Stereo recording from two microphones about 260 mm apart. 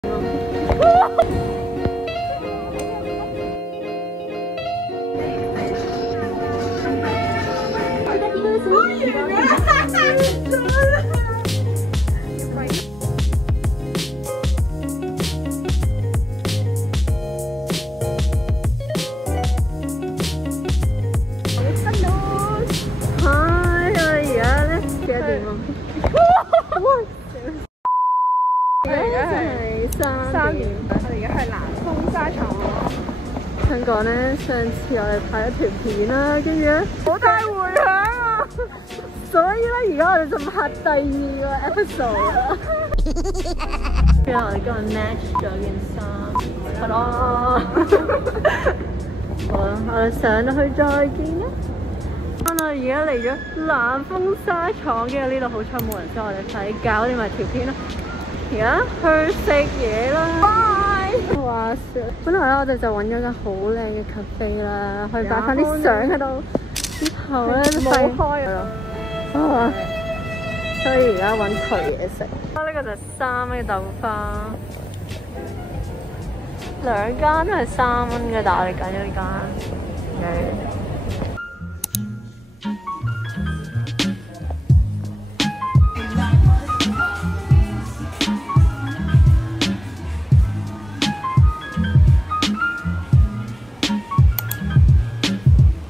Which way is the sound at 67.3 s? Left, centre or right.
Centre.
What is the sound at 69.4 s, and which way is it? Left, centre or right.
Speech, centre.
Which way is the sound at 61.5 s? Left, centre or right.
Centre.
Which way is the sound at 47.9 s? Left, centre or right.
Centre.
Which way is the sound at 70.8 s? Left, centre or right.
Centre.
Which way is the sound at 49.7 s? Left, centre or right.
Centre.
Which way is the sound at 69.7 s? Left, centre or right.
Centre.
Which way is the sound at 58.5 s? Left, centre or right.
Centre.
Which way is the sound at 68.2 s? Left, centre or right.
Centre.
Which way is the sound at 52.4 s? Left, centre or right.
Centre.